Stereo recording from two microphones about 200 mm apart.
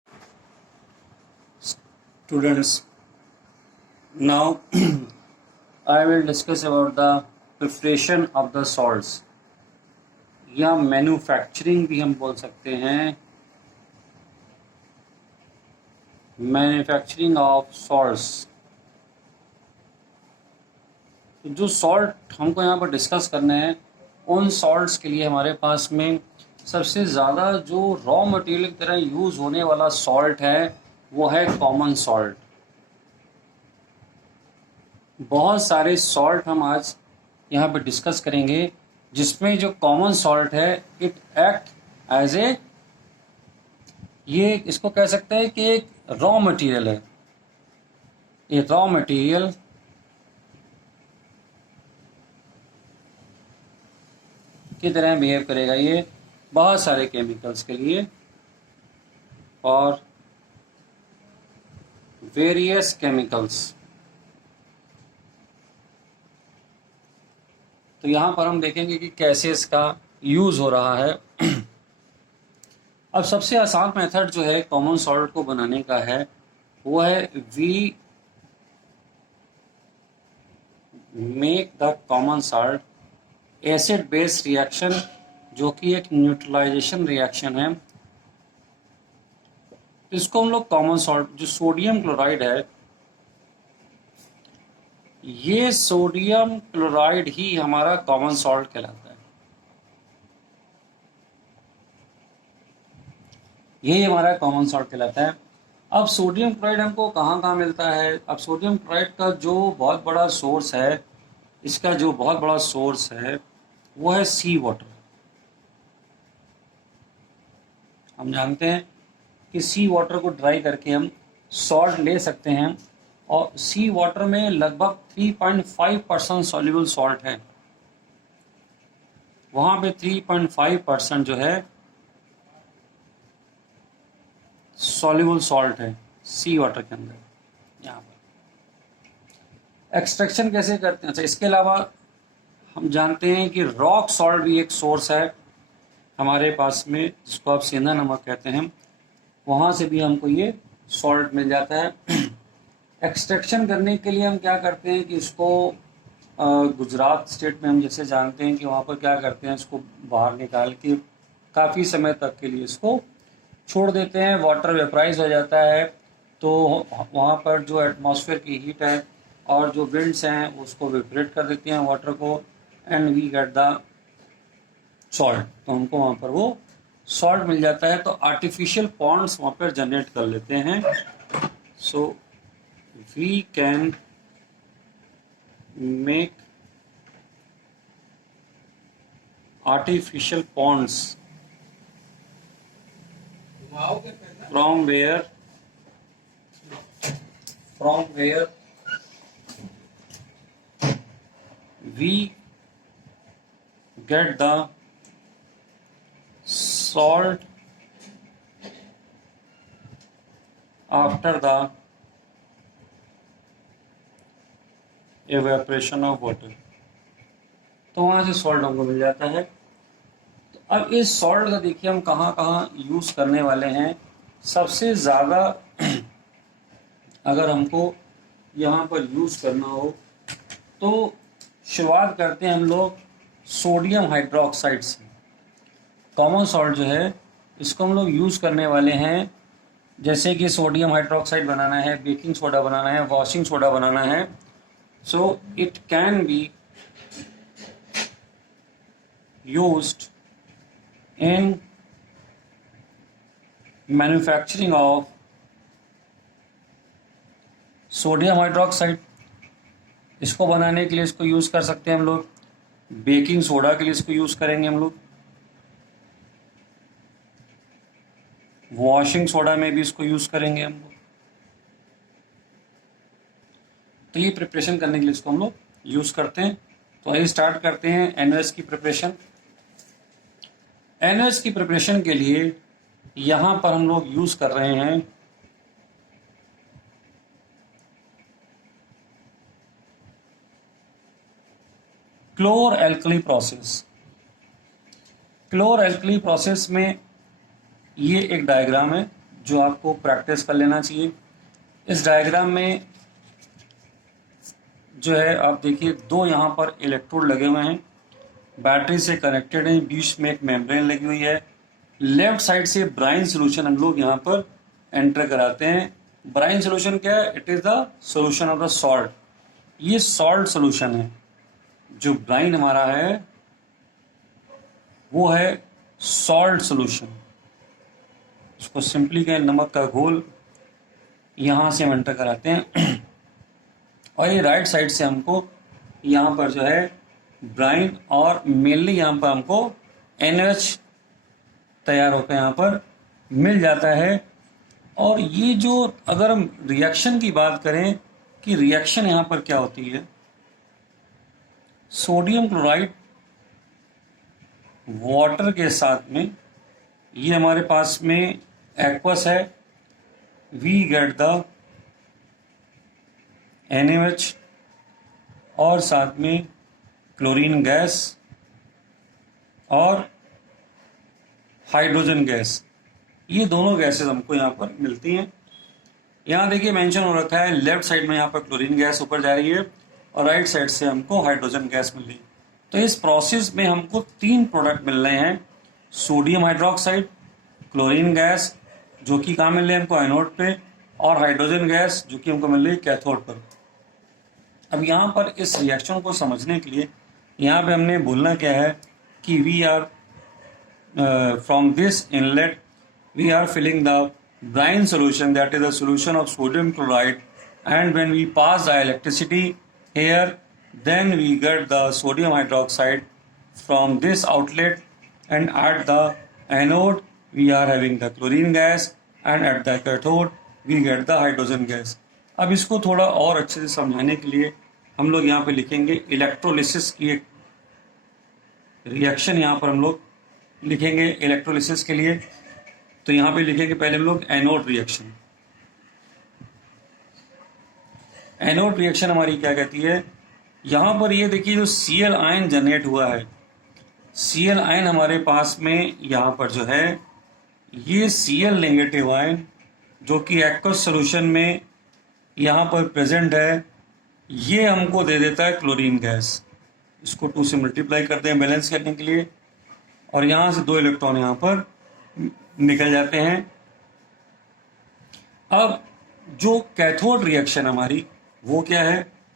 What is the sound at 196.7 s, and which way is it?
Vehicle, 45° right (ahead or behind).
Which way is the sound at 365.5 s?
45° right (ahead or behind).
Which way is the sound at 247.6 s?
50° right (ahead or behind).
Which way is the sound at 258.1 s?
50° right (ahead or behind).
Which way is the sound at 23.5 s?
15° right (ahead or behind).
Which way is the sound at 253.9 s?
45° right (ahead or behind).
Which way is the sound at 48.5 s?
40° right (ahead or behind).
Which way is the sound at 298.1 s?
45° right (ahead or behind).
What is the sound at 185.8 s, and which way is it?
Speech, 45° right (ahead or behind).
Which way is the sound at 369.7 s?
50° right (ahead or behind).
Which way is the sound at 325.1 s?
45° right (ahead or behind).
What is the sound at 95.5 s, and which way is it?
Speech, 35° right (ahead or behind).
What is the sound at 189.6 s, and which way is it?
Speech, 45° right (ahead or behind).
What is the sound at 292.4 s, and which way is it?
Speech, 40° right (ahead or behind).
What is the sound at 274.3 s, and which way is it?
Speech, 50° right (ahead or behind).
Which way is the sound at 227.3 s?
50° right (ahead or behind).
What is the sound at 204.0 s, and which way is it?
Speech, 40° right (ahead or behind).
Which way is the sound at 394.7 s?
45° right (ahead or behind).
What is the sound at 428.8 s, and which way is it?
Speech, 50° right (ahead or behind).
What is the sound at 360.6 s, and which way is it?
A man's voice, 50° right (ahead or behind).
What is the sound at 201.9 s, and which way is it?
Speech, 40° right (ahead or behind).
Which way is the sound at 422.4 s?
50° right (ahead or behind).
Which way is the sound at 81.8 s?
35° right (ahead or behind).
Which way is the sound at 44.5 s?
45° right (ahead or behind).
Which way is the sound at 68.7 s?
50° right (ahead or behind).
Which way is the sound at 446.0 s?
50° right (ahead or behind).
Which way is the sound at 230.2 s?
45° right (ahead or behind).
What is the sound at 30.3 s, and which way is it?
Speech, 45° right (ahead or behind).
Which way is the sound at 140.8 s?
45° right (ahead or behind).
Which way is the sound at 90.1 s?
40° right (ahead or behind).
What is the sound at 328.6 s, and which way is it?
Speech, 45° right (ahead or behind).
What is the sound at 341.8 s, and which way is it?
Speech, 50° right (ahead or behind).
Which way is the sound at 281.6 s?
40° right (ahead or behind).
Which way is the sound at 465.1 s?
50° right (ahead or behind).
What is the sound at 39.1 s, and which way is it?
Speech, 50° right (ahead or behind).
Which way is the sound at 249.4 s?
45° right (ahead or behind).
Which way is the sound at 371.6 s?
45° right (ahead or behind).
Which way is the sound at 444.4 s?
50° right (ahead or behind).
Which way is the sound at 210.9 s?
40° right (ahead or behind).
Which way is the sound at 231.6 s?
50° right (ahead or behind).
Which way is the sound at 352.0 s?
55° right (ahead or behind).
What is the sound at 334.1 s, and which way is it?
Speech, 50° right (ahead or behind).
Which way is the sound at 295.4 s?
50° right (ahead or behind).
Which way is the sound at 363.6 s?
50° right (ahead or behind).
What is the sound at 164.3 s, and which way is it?
Speech, 45° right (ahead or behind).